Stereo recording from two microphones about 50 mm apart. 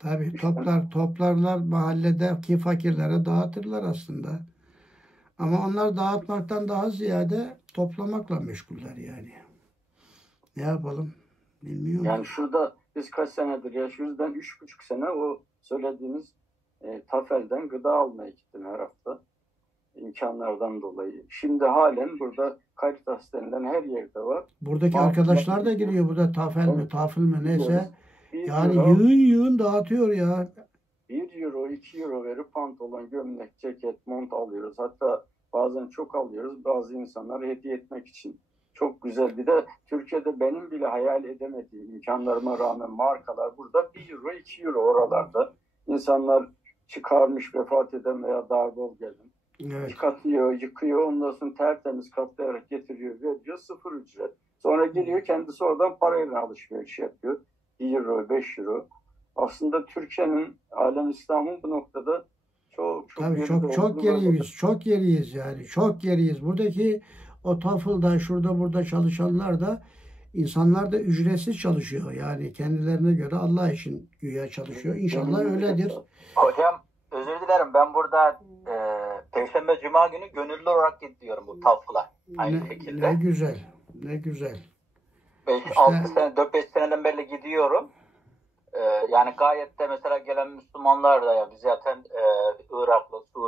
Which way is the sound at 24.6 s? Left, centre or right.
Right.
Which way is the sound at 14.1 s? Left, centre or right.
Centre.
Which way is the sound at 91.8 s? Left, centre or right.
Left.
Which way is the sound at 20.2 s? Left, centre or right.
Centre.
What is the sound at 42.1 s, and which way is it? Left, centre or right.
Speech, centre.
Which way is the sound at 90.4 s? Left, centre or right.
Left.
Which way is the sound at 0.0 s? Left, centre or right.
Centre.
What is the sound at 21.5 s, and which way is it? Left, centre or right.
Speech, left.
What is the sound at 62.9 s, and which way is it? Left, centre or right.
Speech, centre.